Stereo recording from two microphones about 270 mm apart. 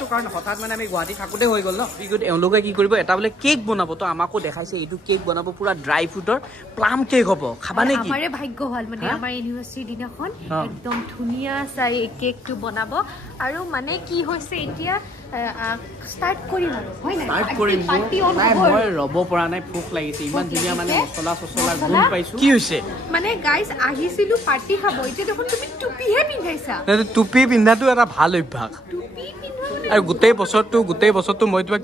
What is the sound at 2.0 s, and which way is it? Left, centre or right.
Speech, centre.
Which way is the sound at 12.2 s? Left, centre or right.
Left.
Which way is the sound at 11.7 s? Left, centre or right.
Centre.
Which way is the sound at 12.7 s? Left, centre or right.
Centre.